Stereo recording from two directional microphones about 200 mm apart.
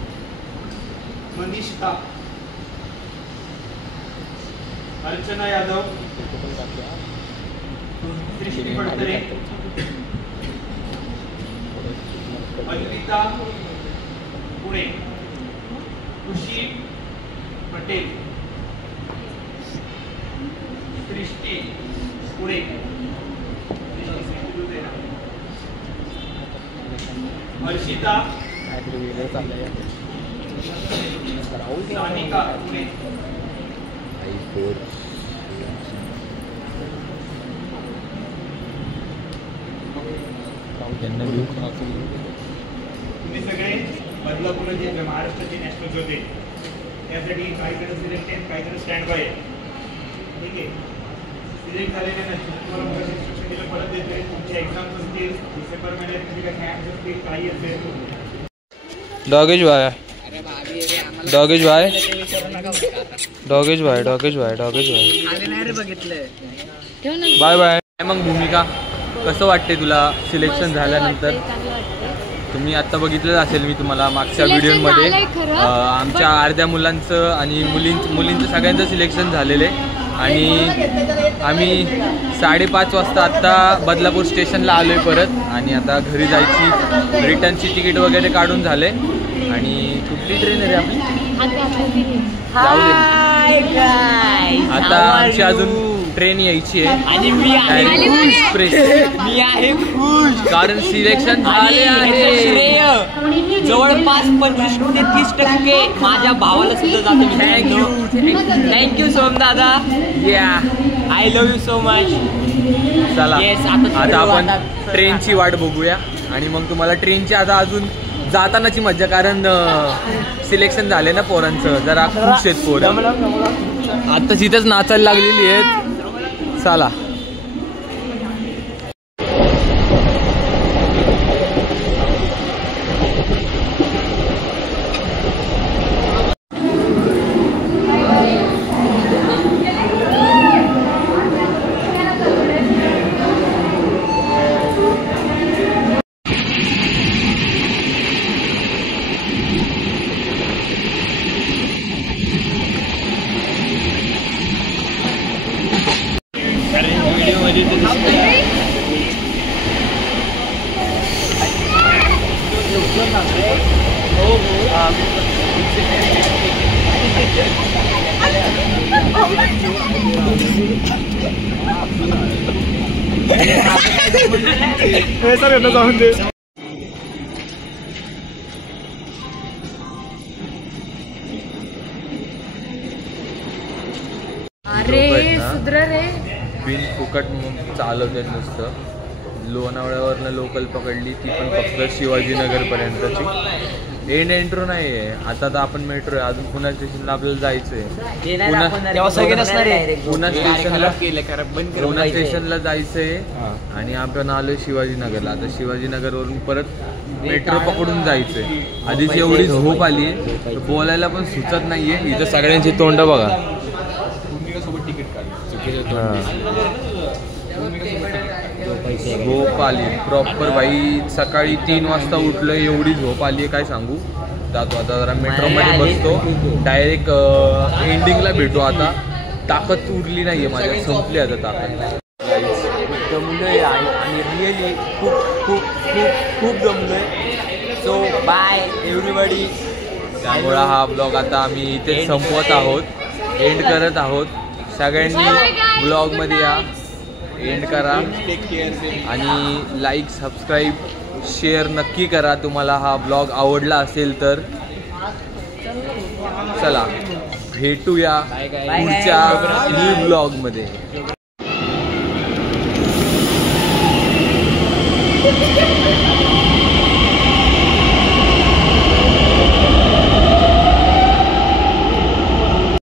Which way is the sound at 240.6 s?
5° right (ahead or behind).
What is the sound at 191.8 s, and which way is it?
Speech, 10° right (ahead or behind).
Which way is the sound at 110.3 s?
10° right (ahead or behind).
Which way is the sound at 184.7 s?
55° left (ahead or behind).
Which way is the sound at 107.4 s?
10° right (ahead or behind).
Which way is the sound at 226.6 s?
10° right (ahead or behind).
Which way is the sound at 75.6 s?
5° right (ahead or behind).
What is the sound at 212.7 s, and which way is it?
A man's voice, 10° right (ahead or behind).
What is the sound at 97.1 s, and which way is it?
A man's voice, 30° right (ahead or behind).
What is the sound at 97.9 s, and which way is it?
Speech, 45° right (ahead or behind).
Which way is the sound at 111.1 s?
25° right (ahead or behind).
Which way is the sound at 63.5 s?
5° right (ahead or behind).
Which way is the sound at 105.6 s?
25° right (ahead or behind).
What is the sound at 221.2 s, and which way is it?
A man's voice, 10° right (ahead or behind).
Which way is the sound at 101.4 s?
25° right (ahead or behind).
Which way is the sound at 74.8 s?
25° right (ahead or behind).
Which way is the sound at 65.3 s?
10° right (ahead or behind).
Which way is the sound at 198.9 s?
5° right (ahead or behind).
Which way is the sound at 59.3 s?
5° right (ahead or behind).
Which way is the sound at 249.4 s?
Centre (ahead or behind).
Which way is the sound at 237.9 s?
15° right (ahead or behind).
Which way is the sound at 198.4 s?
20° right (ahead or behind).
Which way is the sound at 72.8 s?
5° right (ahead or behind).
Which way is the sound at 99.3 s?
35° right (ahead or behind).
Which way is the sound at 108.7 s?
25° right (ahead or behind).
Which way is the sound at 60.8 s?
55° right (ahead or behind).